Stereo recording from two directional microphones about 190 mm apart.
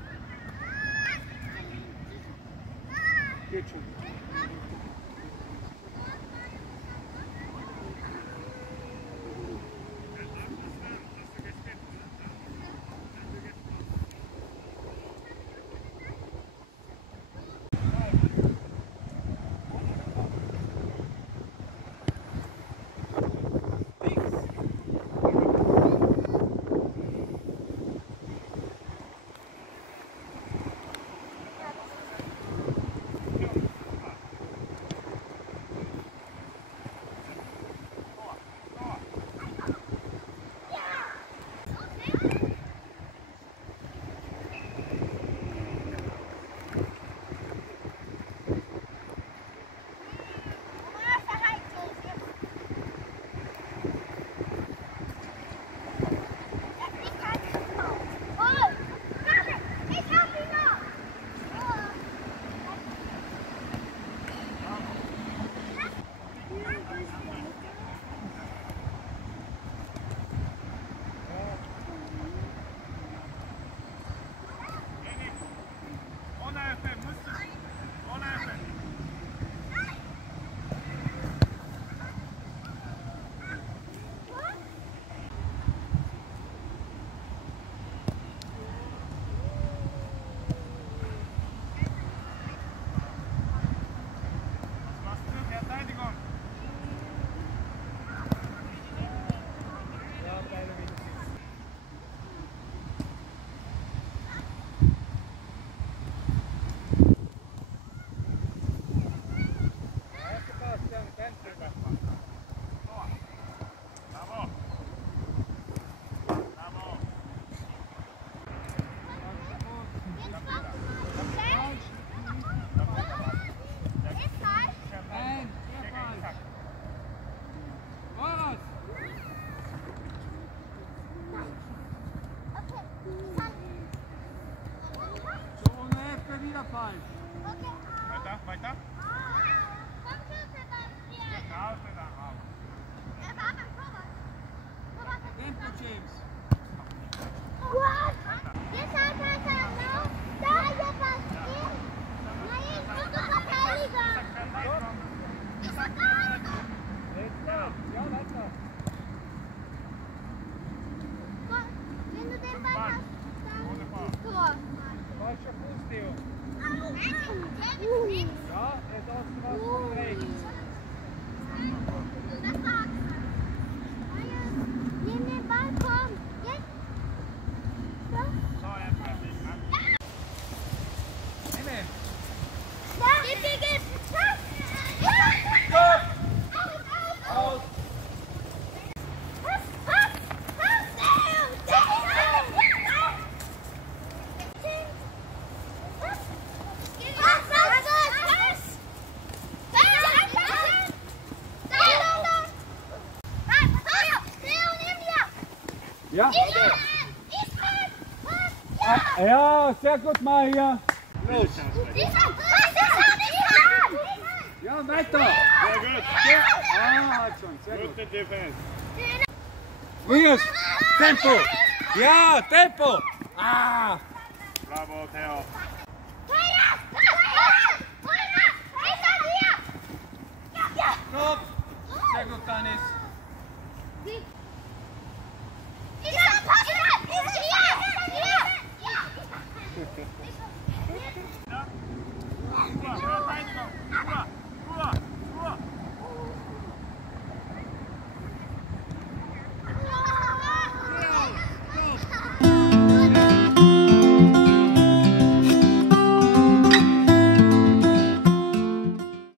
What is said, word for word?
Geçin. Weiter, weiter. Tempo, James. What? Yes, I can now. Dai, eu passei. Mas tudo só tá ligado. Letzter. Ja, letzter. Wenn du den Ball hast, dann Tor. Falscher Fuß, Theo. Ja, er sagt was von rechts. Das sagst du. Nimm den Ball, komm. Jetzt. So. So, jetzt mal nicht an. Nimm ihn. Ja. Gib, gib, gib. Stopp. Aus, aus. Ja? Ah, ja, sehr gut, Maria. Los. Ja, weiter. Sehr gut. Ah, halt schon, sehr gut. Gute Defense. Linus, Tempo. Ja, Tempo. Ah. Bravo, Theo. Stop. Sehr gut, Dennis.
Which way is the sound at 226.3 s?
25° right (ahead or behind).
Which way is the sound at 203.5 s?
5° right (ahead or behind).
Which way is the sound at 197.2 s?
10° left (ahead or behind).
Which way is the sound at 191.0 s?
30° left (ahead or behind).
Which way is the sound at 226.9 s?
15° right (ahead or behind).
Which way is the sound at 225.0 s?
10° right (ahead or behind).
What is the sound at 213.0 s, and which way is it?
Children playing, centre (ahead or behind).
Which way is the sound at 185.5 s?
15° left (ahead or behind).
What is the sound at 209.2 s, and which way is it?
Speech, 25° left (ahead or behind).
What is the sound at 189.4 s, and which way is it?
Dog, 10° left (ahead or behind).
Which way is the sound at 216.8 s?
60° left (ahead or behind).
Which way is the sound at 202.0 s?
Centre (ahead or behind).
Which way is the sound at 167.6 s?
30° left (ahead or behind).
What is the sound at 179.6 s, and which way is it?
Waves, 25° left (ahead or behind).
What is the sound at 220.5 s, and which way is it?
Speech, centre (ahead or behind).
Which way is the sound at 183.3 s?
Centre (ahead or behind).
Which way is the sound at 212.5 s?
5° right (ahead or behind).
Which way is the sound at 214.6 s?
60° left (ahead or behind).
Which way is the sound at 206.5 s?
30° right (ahead or behind).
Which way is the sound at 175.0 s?
35° right (ahead or behind).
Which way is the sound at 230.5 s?
10° right (ahead or behind).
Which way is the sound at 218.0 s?
50° right (ahead or behind).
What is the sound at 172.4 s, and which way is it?
A child's voice, 10° left (ahead or behind).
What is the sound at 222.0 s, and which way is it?
Speech, 45° left (ahead or behind).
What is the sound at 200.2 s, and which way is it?
Children playing, 45° right (ahead or behind).